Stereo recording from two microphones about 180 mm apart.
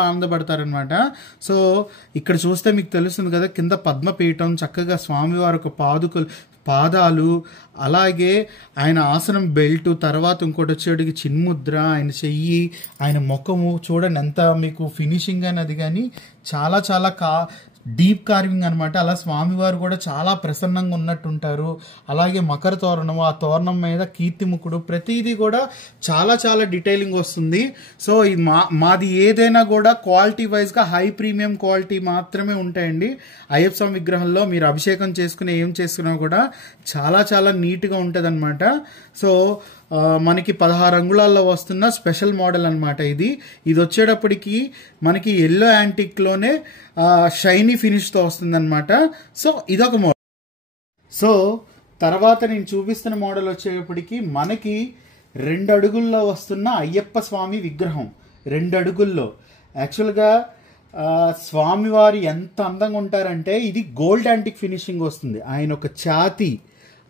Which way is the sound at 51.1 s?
50° left (ahead or behind).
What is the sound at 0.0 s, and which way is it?
Speech, 60° left (ahead or behind).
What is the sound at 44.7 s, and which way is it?
Speech, 60° left (ahead or behind).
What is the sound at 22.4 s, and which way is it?
Speech, 35° left (ahead or behind).